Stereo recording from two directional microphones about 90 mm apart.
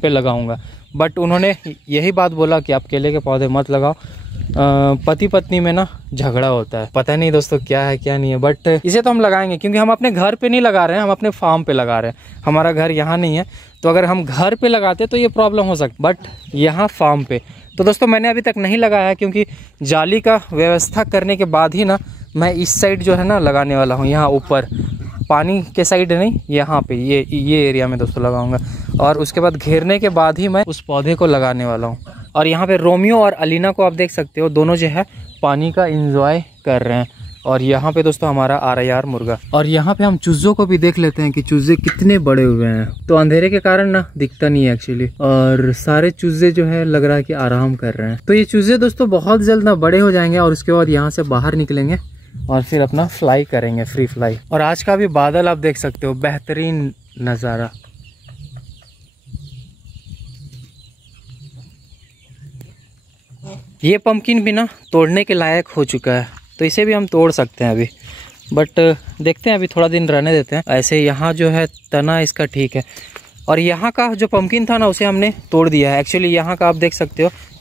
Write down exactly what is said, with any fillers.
पे लगाऊंगा, बट उन्होंने यही बात बोला कि आप केले के पौधे मत लगाओ, पति पत्नी में ना झगड़ा होता है। पता नहीं दोस्तों क्या है क्या नहीं है, बट इसे तो हम लगाएंगे क्योंकि हम अपने घर पे नहीं लगा रहे हैं, हम अपने फार्म पे लगा रहे हैं। हमारा घर यहाँ नहीं है, तो अगर हम घर पे लगाते तो ये प्रॉब्लम हो सकती, बट यहाँ फार्म पे। तो दोस्तों मैंने अभी तक नहीं लगाया है क्योंकि जाली का व्यवस्था करने के बाद ही ना मैं इस साइड जो है ना लगाने वाला हूँ, यहाँ ऊपर पानी के साइड नहीं, यहाँ पे ये ये एरिया में दोस्तों लगाऊंगा, और उसके बाद घेरने के बाद ही मैं उस पौधे को लगाने वाला हूँ। और यहाँ पे रोमियो और अलीना को आप देख सकते हो, दोनों जो है पानी का एंजॉय कर रहे हैं। और यहाँ पे दोस्तों हमारा आर आई आर मुर्गा, और यहाँ पे हम चूज़ों को भी देख लेते हैं कि चूज़े कितने बड़े हुए हैं। तो अंधेरे के कारण ना दिखता नहीं है एक्चुअली, और सारे चूज़े जो है लग रहा है कि आराम कर रहे हैं। तो ये चूज़े दोस्तों बहुत जल्द ना बड़े हो जाएंगे और उसके बाद यहाँ से बाहर निकलेंगे और फिर अपना फ्लाई करेंगे, फ्री फ्लाई। और आज का भी बादल आप देख सकते हो, बेहतरीन नज़ारा। ये पंपकिन भी ना तोड़ने के लायक हो चुका है, तो इसे भी हम तोड़ सकते हैं अभी, बट देखते हैं अभी थोड़ा दिन रहने देते हैं। ऐसे यहाँ जो है तना इसका ठीक है। और यहाँ का जो पंपकिन था ना उसे हमने तोड़ दिया है। एक्चुअली यहाँ का आप देख सकते हो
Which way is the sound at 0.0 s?
75° left (ahead or behind).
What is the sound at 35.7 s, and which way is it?
Speech, 20° right (ahead or behind).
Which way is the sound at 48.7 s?
30° left (ahead or behind).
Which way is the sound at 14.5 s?
80° left.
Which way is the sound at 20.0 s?
20° left (ahead or behind).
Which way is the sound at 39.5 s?
70° left (ahead or behind).